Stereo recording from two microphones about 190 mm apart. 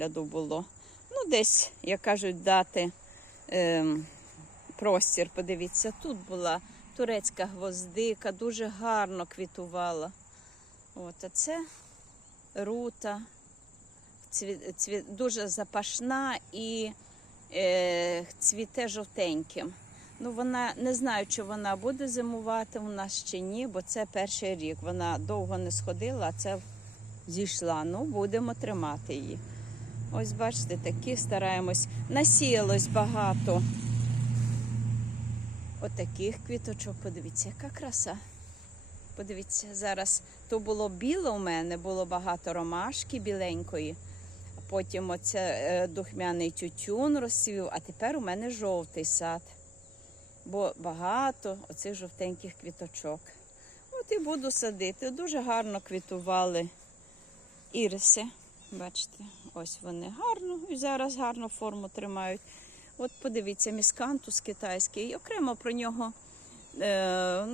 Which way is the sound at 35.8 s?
Centre (ahead or behind).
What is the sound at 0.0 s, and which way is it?
Speech, 5° left (ahead or behind).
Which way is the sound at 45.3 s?
5° left (ahead or behind).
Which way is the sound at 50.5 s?
5° left (ahead or behind).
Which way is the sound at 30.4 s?
5° left (ahead or behind).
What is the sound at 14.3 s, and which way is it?
Speech, centre (ahead or behind).